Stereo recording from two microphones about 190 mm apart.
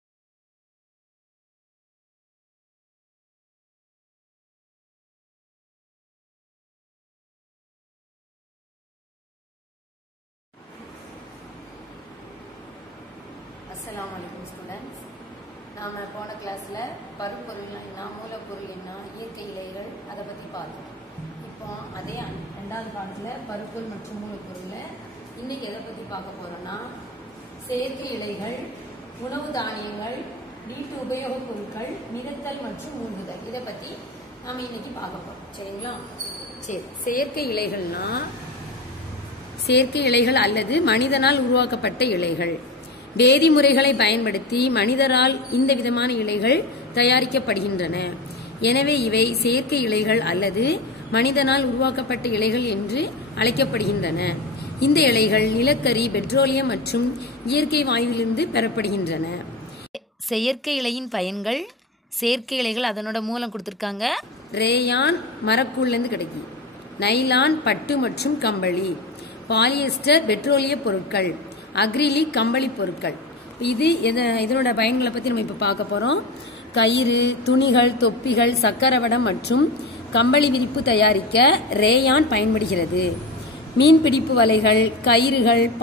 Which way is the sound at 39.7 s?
60° left (ahead or behind).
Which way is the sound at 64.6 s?
60° left (ahead or behind).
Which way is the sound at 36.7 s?
45° left (ahead or behind).